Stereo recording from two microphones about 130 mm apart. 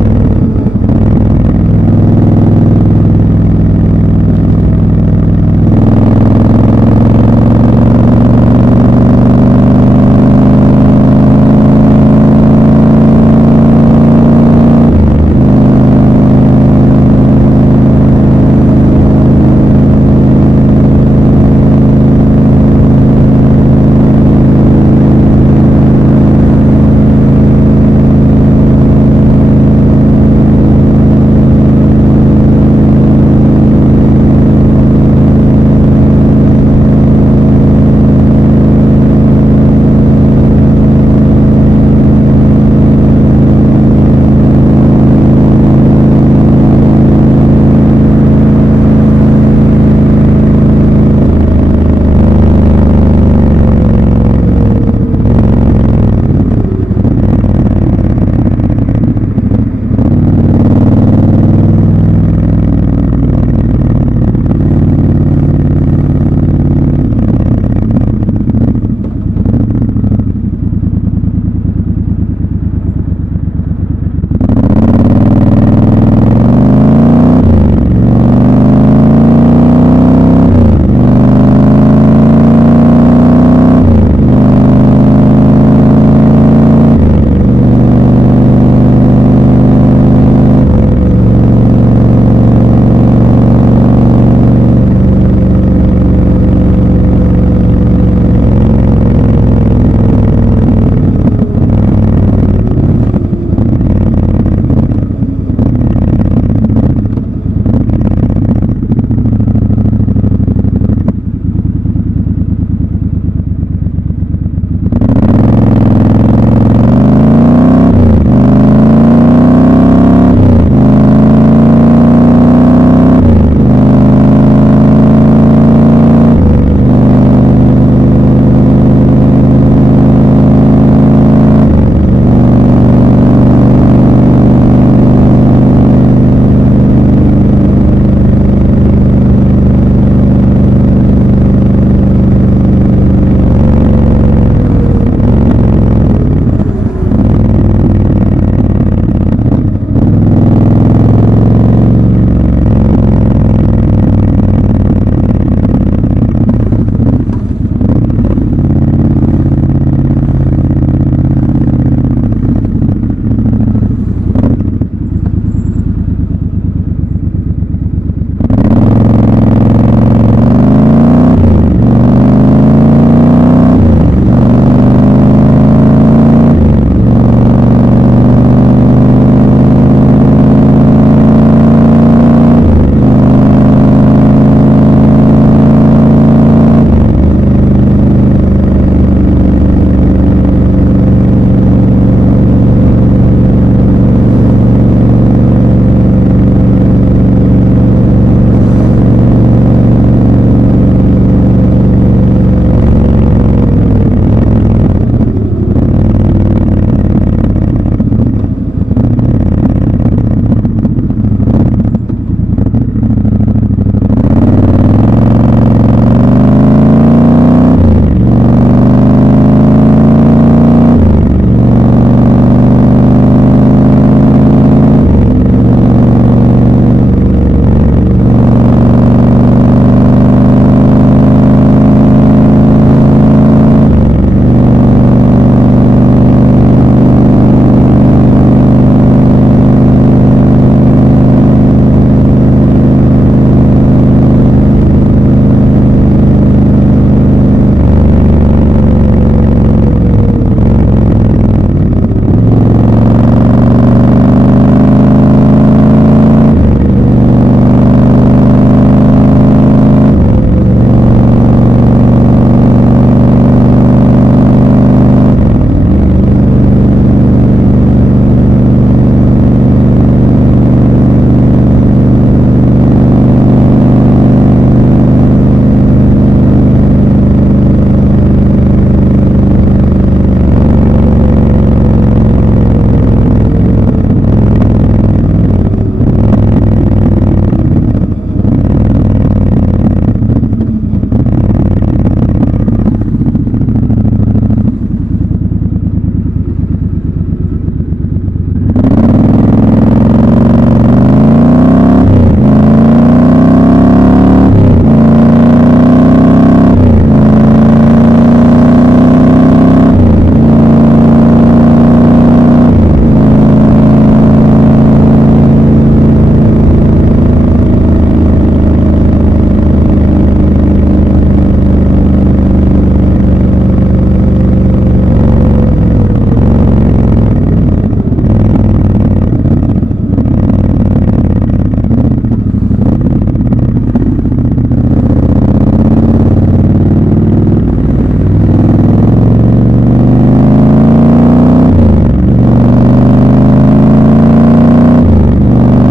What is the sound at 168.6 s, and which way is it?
Vehicle, 30° right (ahead or behind).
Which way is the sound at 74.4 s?
25° right (ahead or behind).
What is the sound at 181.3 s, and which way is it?
Vehicle, 20° right (ahead or behind).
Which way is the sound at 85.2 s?
25° right (ahead or behind).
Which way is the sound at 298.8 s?
30° right (ahead or behind).